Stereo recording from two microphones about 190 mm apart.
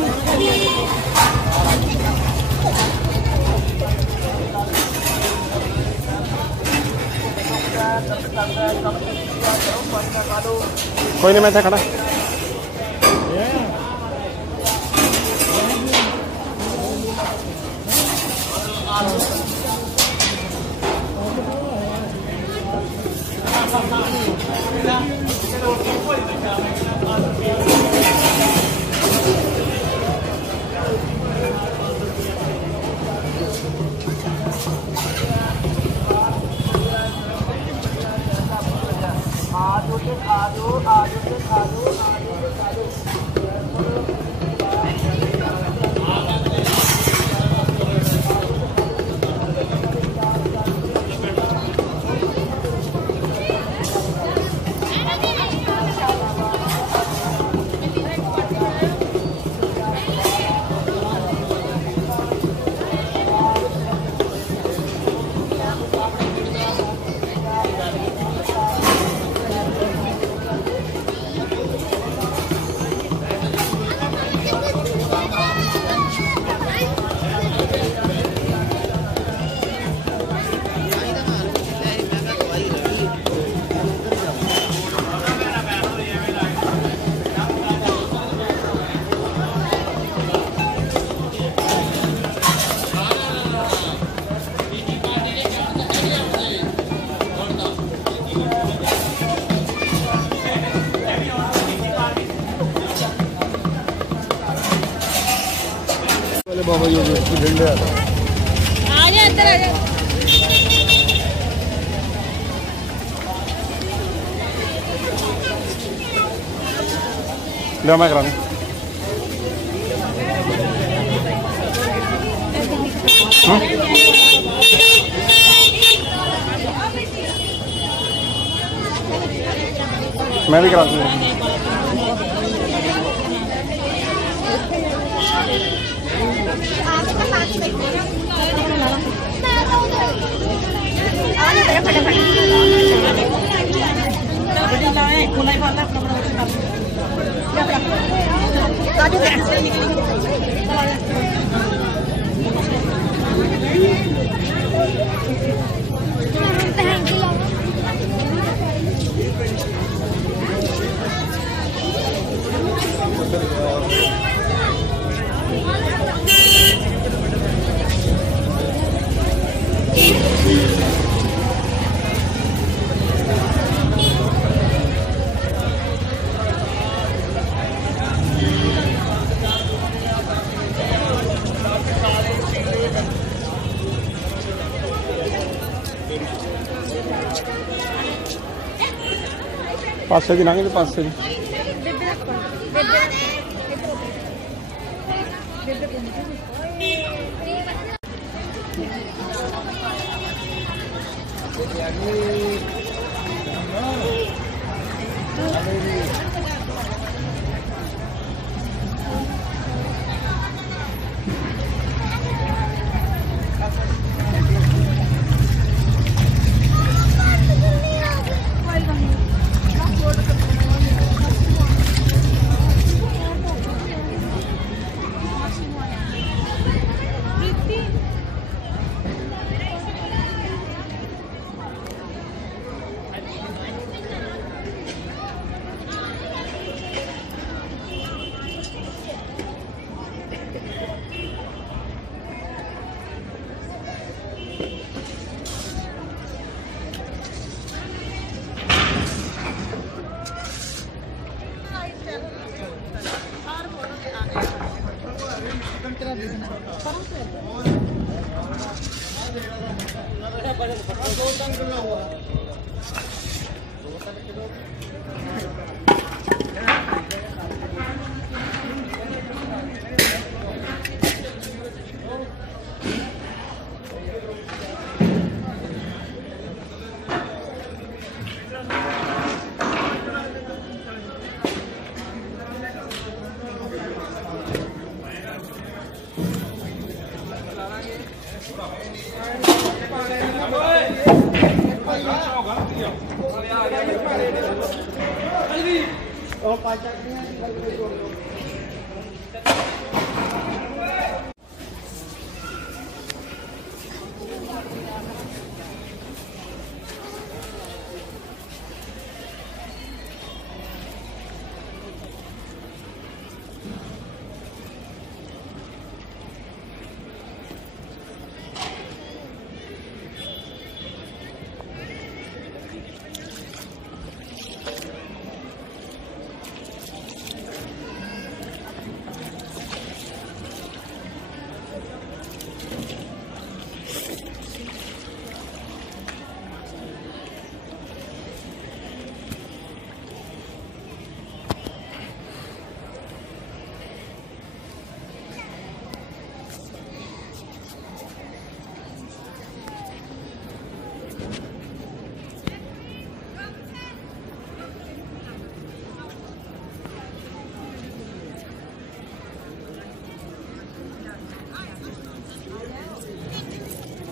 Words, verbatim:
कोई नहीं, मैं था खड़ा। बाबा जी झंडे आ जा अंदर आ जा। ले मैं करा दूं। मैं भी करा दूं। पाँच सौ जी नांगे तो पाँच सौ जी। Oh, pajaknya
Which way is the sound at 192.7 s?
55° right (ahead or behind).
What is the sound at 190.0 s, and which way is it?
Speech, 15° right (ahead or behind).